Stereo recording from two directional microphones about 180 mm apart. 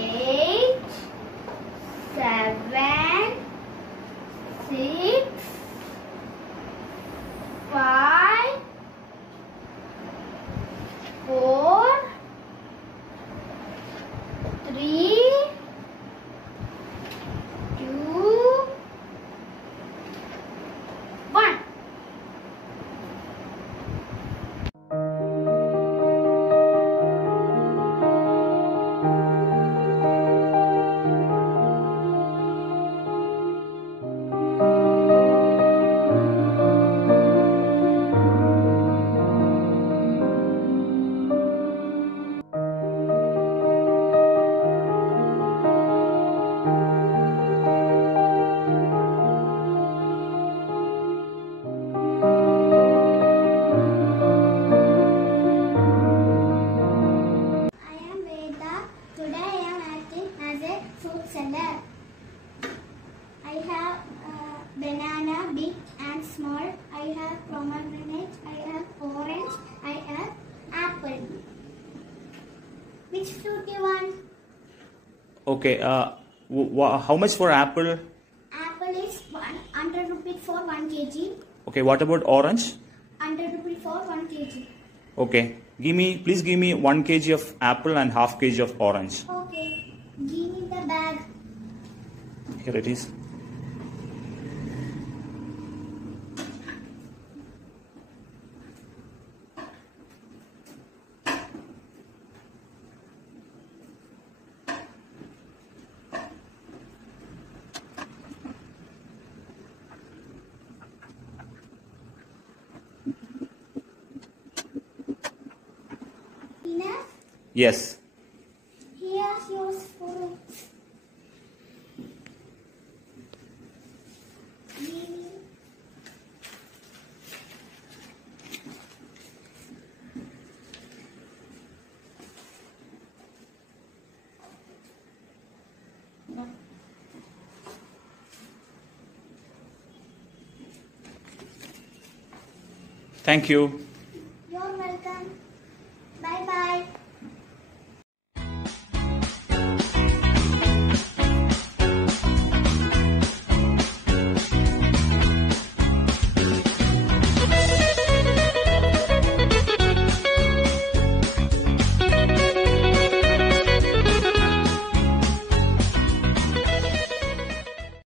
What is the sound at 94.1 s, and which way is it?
Vehicle, centre (ahead or behind).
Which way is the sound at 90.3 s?
20° right (ahead or behind).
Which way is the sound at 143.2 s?
Centre (ahead or behind).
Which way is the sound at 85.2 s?
10° right (ahead or behind).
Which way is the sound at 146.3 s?
Centre (ahead or behind).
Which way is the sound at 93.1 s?
Centre (ahead or behind).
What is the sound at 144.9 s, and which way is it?
Child singing, centre (ahead or behind).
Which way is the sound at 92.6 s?
15° right (ahead or behind).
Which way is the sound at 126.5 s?
Centre (ahead or behind).